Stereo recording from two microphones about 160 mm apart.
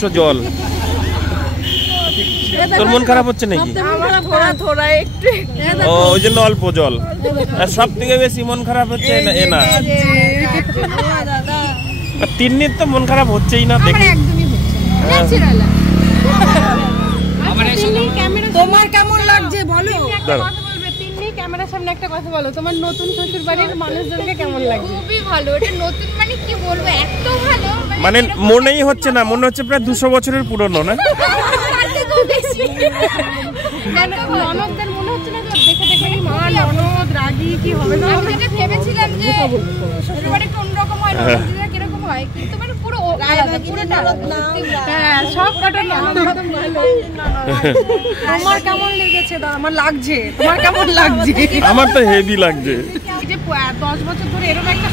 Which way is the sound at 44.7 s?
45° right (ahead or behind).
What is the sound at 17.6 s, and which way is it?
Vehicle, 55° right (ahead or behind).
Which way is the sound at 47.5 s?
Centre (ahead or behind).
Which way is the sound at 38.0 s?
35° right (ahead or behind).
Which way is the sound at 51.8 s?
5° right (ahead or behind).